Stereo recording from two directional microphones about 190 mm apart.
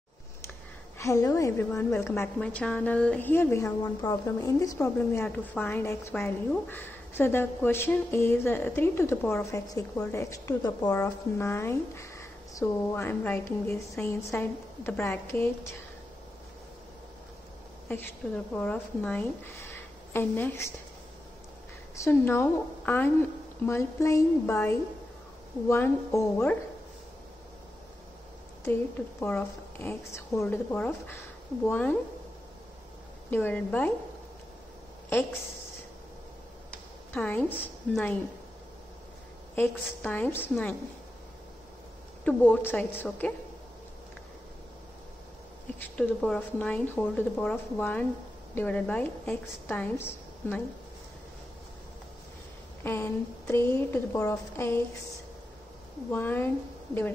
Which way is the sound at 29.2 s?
10° left (ahead or behind).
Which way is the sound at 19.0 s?
10° left (ahead or behind).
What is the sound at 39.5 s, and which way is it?
Speech, 10° left (ahead or behind).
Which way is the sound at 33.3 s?
10° left (ahead or behind).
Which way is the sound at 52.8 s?
10° left (ahead or behind).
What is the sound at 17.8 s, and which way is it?
Speech, 10° left (ahead or behind).